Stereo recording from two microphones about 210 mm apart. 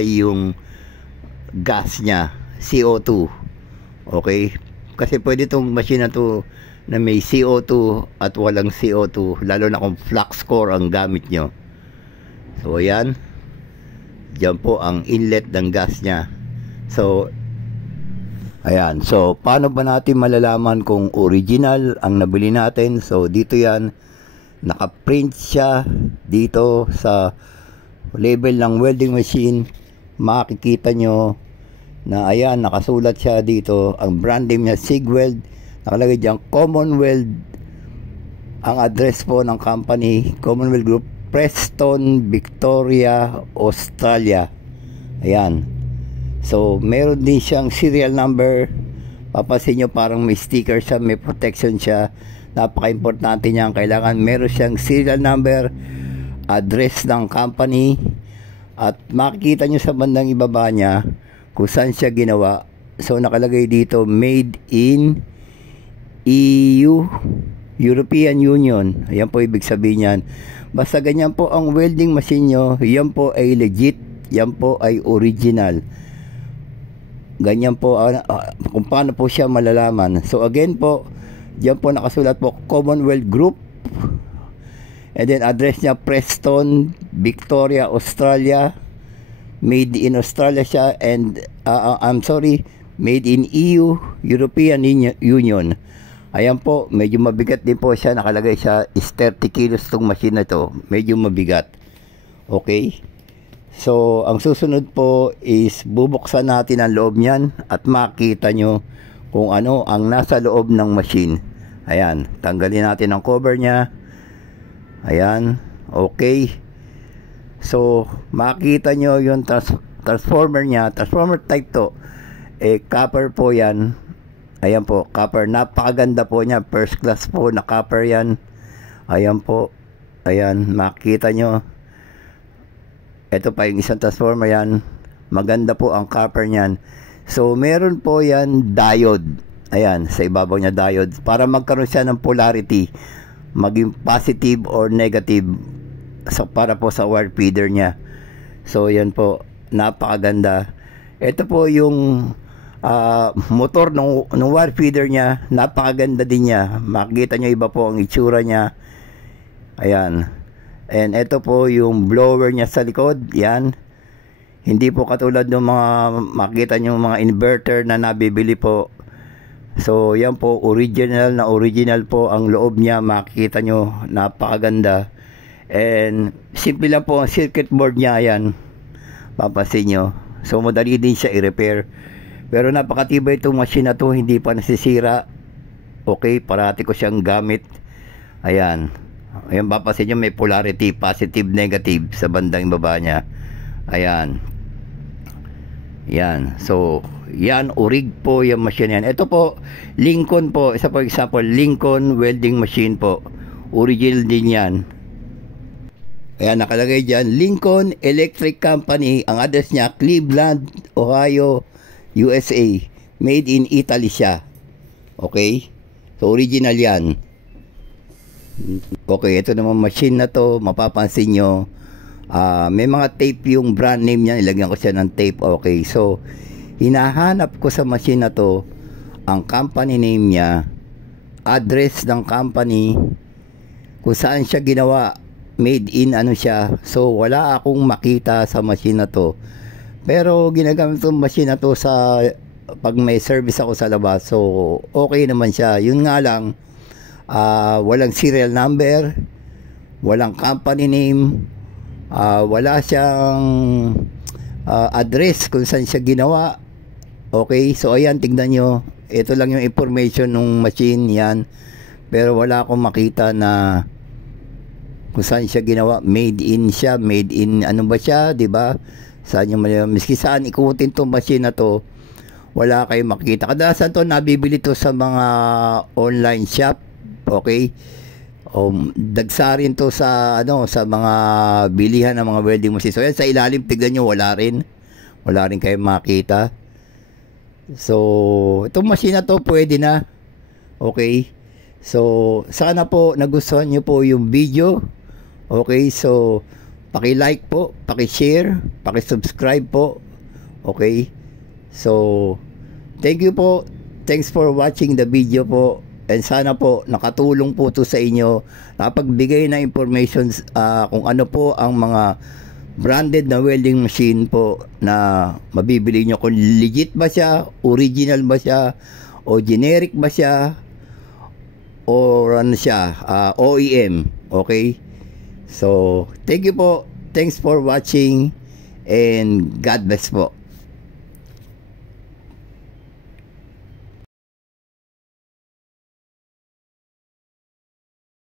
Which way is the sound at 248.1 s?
40° left (ahead or behind).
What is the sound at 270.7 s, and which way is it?
Speech, 45° left (ahead or behind).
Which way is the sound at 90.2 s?
35° left (ahead or behind).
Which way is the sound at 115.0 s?
35° left (ahead or behind).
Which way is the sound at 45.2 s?
30° left (ahead or behind).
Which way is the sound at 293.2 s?
45° left (ahead or behind).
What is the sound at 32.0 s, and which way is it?
Speech, 25° left (ahead or behind).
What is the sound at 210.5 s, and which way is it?
Speech, 30° left (ahead or behind).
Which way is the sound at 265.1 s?
45° left (ahead or behind).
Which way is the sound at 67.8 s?
40° left (ahead or behind).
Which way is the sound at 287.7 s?
45° left (ahead or behind).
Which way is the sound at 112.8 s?
35° left (ahead or behind).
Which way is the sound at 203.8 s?
40° left (ahead or behind).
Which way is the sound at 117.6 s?
35° left (ahead or behind).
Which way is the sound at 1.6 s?
25° left (ahead or behind).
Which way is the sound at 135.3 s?
40° left (ahead or behind).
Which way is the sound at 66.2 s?
40° left (ahead or behind).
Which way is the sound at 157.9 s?
40° left (ahead or behind).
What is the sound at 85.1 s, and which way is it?
Speech, 35° left (ahead or behind).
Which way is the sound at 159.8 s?
40° left (ahead or behind).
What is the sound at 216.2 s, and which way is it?
A man's voice, 40° left (ahead or behind).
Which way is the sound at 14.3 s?
20° left (ahead or behind).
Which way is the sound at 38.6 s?
35° left (ahead or behind).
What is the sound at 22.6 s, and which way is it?
Speech, 35° left (ahead or behind).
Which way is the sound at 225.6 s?
45° left (ahead or behind).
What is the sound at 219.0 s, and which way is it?
A man's voice, 40° left (ahead or behind).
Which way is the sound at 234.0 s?
45° left (ahead or behind).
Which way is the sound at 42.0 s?
25° left (ahead or behind).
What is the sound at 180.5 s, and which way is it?
Speech, 35° left (ahead or behind).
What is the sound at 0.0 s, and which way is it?
Speech, 25° left (ahead or behind).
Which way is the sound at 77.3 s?
35° left (ahead or behind).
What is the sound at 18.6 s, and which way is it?
Speech, 35° left (ahead or behind).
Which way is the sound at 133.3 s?
35° left (ahead or behind).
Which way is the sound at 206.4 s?
40° left (ahead or behind).